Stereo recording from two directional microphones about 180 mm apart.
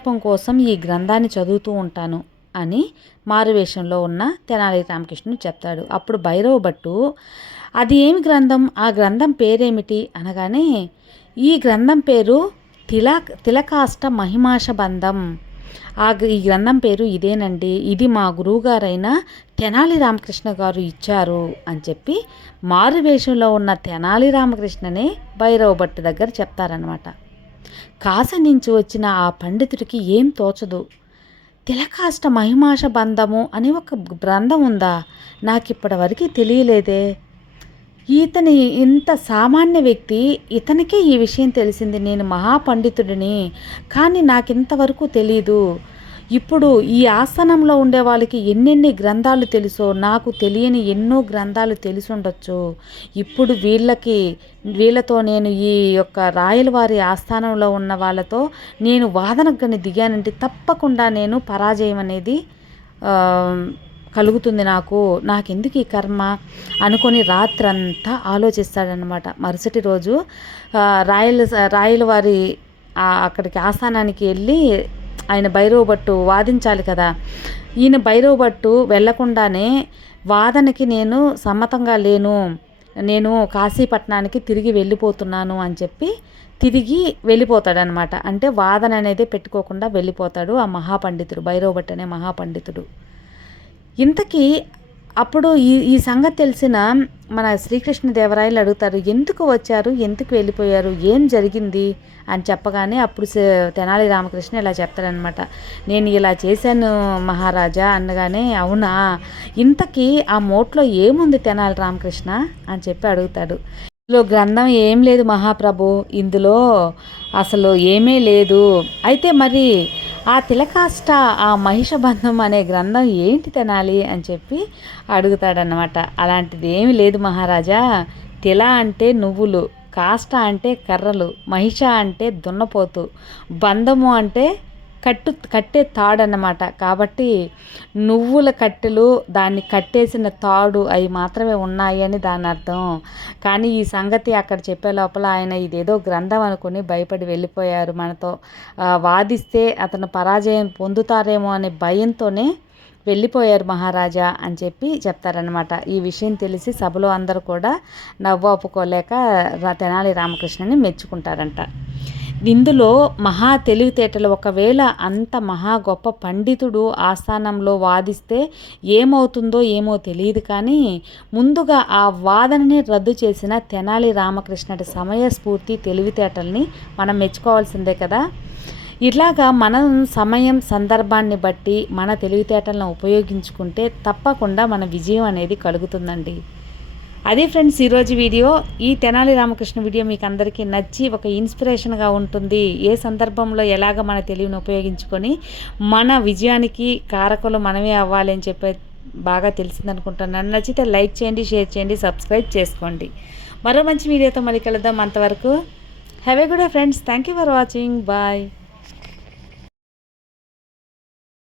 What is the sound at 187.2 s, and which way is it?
A woman's voice, 30° left (ahead or behind).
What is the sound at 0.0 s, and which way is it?
A woman's voice, 25° left (ahead or behind).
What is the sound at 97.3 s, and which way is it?
A woman's voice, 20° left (ahead or behind).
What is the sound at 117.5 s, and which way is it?
A woman's voice, 30° left (ahead or behind).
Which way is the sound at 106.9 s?
15° left (ahead or behind).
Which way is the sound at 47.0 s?
25° left (ahead or behind).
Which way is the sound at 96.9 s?
5° left (ahead or behind).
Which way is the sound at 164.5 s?
25° left (ahead or behind).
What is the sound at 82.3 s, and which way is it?
Speech, 10° left (ahead or behind).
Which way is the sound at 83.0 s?
25° left (ahead or behind).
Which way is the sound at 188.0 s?
35° left (ahead or behind).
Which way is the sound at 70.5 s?
25° left (ahead or behind).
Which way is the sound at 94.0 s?
25° left (ahead or behind).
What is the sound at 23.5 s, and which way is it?
A woman's voice, 25° left (ahead or behind).